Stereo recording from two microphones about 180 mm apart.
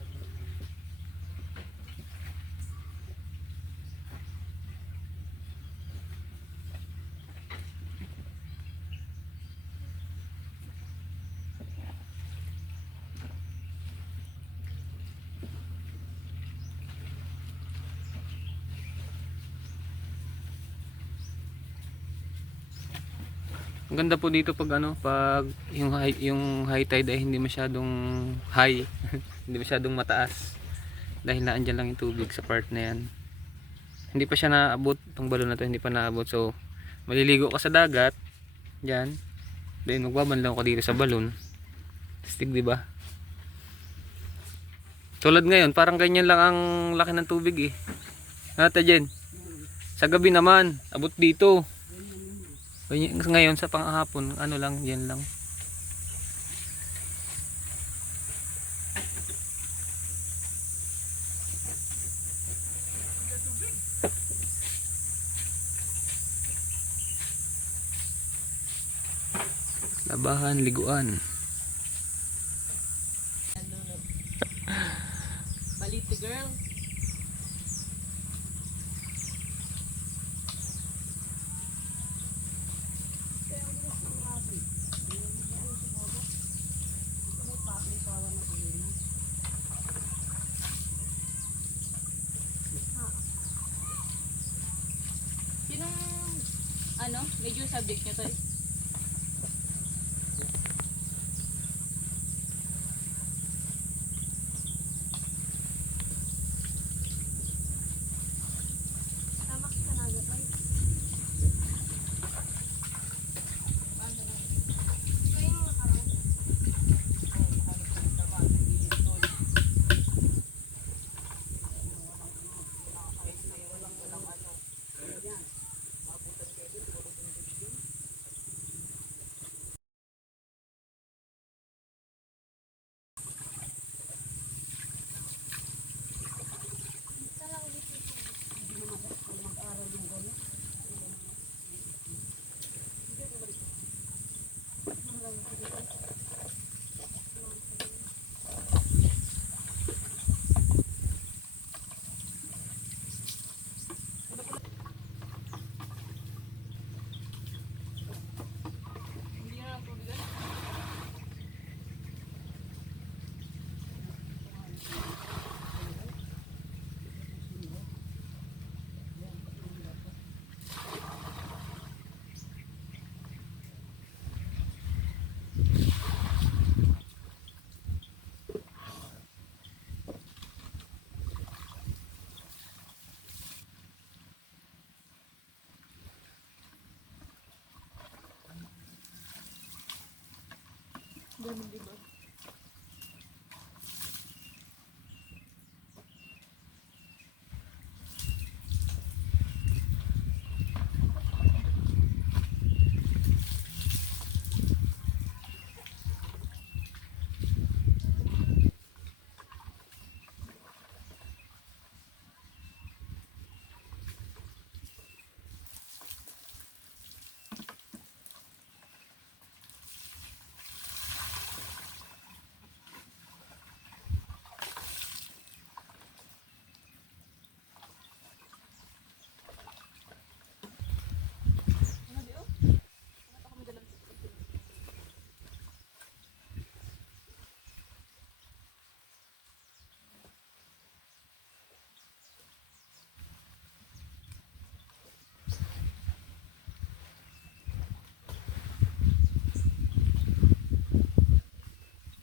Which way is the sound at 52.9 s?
15° left (ahead or behind).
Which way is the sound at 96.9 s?
Centre (ahead or behind).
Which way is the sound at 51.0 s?
30° right (ahead or behind).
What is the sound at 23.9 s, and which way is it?
Speech, centre (ahead or behind).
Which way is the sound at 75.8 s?
5° right (ahead or behind).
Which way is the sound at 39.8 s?
10° right (ahead or behind).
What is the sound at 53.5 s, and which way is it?
Speech, 15° right (ahead or behind).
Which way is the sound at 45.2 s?
Centre (ahead or behind).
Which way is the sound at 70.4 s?
25° right (ahead or behind).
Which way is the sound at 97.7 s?
Centre (ahead or behind).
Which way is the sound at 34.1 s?
5° right (ahead or behind).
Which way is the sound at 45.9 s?
10° right (ahead or behind).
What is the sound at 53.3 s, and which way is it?
Speech, centre (ahead or behind).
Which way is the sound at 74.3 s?
20° right (ahead or behind).